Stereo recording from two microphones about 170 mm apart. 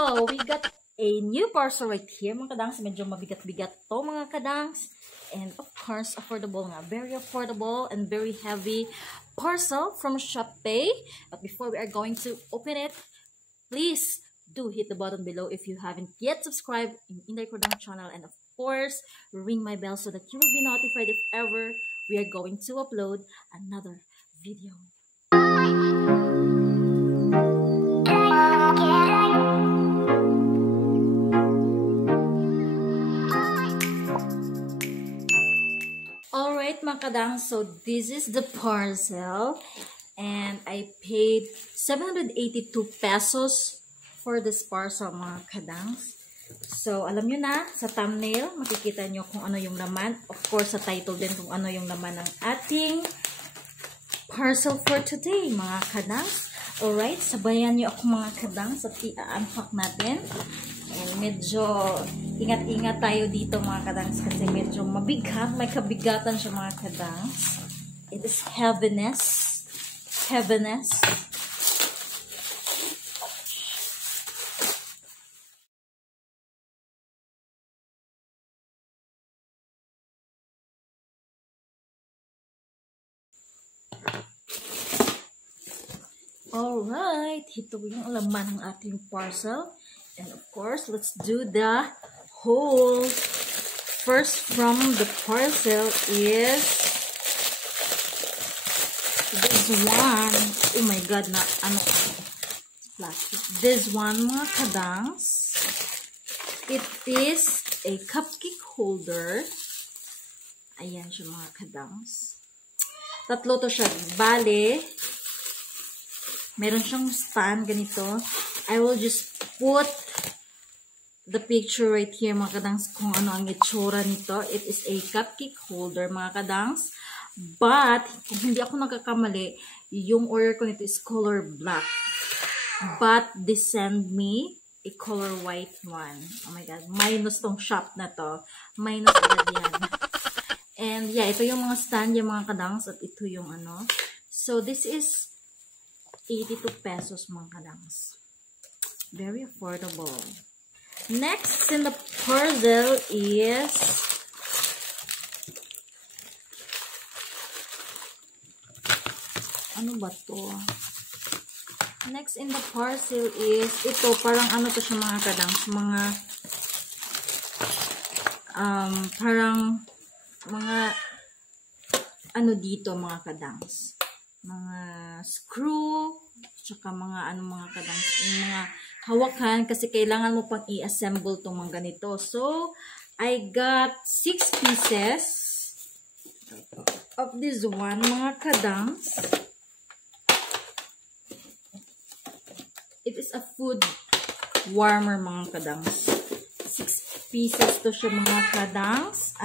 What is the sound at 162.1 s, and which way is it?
Speech, 5° left (ahead or behind).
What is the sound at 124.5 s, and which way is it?
Speech, 10° right (ahead or behind).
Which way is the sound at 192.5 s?
Centre (ahead or behind).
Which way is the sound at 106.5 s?
Centre (ahead or behind).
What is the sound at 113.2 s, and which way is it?
Speech, 5° left (ahead or behind).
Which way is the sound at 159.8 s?
5° left (ahead or behind).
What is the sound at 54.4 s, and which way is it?
A woman's voice, 5° left (ahead or behind).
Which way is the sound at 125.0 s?
Centre (ahead or behind).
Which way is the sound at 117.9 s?
10° left (ahead or behind).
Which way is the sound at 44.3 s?
5° right (ahead or behind).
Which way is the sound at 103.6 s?
5° left (ahead or behind).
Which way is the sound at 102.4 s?
Centre (ahead or behind).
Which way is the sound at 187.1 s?
Centre (ahead or behind).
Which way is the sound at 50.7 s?
Centre (ahead or behind).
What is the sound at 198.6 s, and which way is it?
Speech, 5° left (ahead or behind).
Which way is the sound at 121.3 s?
Centre (ahead or behind).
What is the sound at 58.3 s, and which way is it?
A woman's voice, 5° left (ahead or behind).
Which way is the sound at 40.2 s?
Centre (ahead or behind).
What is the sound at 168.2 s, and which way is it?
Speech, 5° left (ahead or behind).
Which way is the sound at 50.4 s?
20° left (ahead or behind).